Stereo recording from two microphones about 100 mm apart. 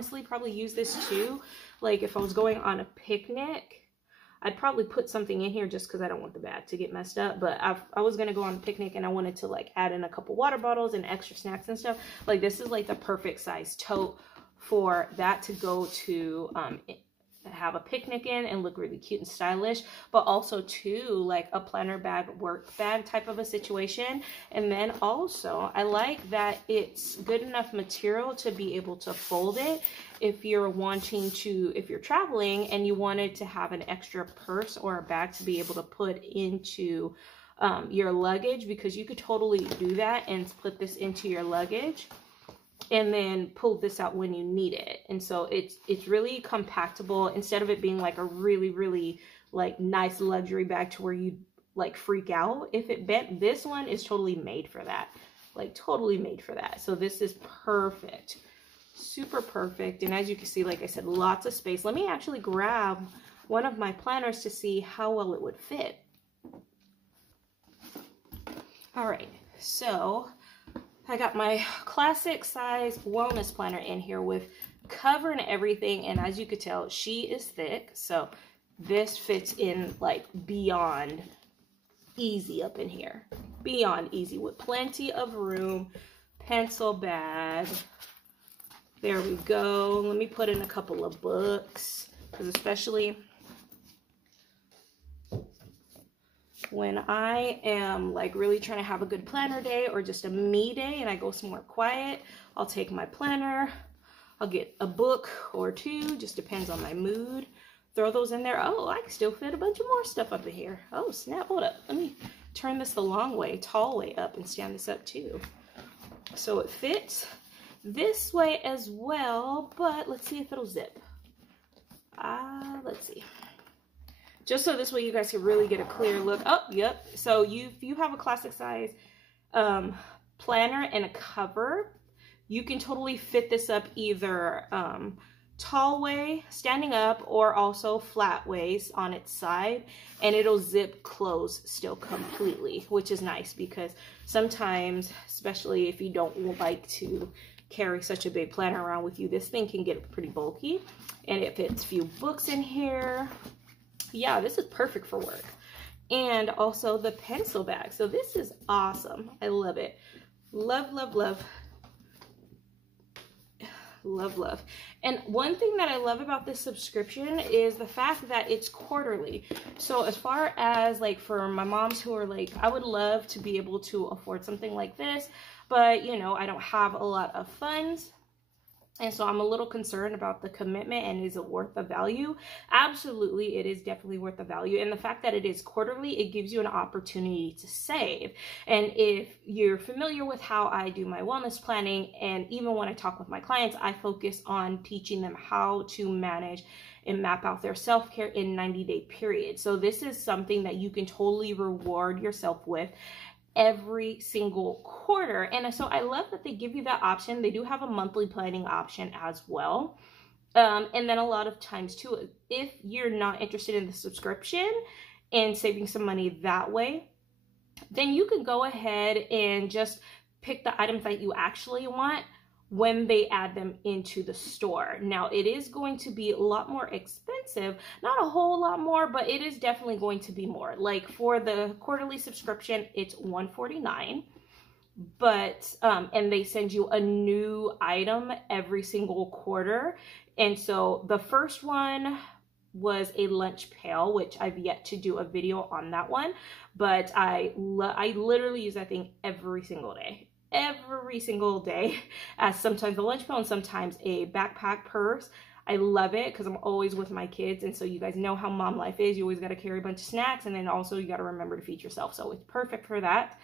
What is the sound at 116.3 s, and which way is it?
Speech, 5° right (ahead or behind).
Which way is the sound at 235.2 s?
5° right (ahead or behind).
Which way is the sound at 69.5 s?
Centre (ahead or behind).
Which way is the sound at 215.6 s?
Centre (ahead or behind).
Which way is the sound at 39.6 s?
10° right (ahead or behind).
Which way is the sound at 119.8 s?
5° left (ahead or behind).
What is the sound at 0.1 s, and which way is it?
Speech, 20° right (ahead or behind).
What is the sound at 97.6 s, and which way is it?
Speech, 20° left (ahead or behind).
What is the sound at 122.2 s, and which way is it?
A woman's voice, centre (ahead or behind).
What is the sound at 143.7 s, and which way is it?
Speech, 5° right (ahead or behind).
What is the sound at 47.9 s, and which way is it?
Speech, 10° right (ahead or behind).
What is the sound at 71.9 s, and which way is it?
Speech, 5° right (ahead or behind).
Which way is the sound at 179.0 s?
5° right (ahead or behind).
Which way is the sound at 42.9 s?
5° right (ahead or behind).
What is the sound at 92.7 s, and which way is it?
Speech, 25° right (ahead or behind).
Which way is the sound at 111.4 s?
10° right (ahead or behind).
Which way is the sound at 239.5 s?
Centre (ahead or behind).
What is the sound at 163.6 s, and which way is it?
Speech, 5° right (ahead or behind).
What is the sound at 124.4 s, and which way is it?
A woman's voice, 15° left (ahead or behind).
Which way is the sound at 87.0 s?
10° right (ahead or behind).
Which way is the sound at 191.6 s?
5° right (ahead or behind).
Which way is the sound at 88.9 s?
Centre (ahead or behind).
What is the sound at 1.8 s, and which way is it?
Speech, centre (ahead or behind).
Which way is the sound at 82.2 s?
Centre (ahead or behind).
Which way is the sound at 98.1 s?
10° left (ahead or behind).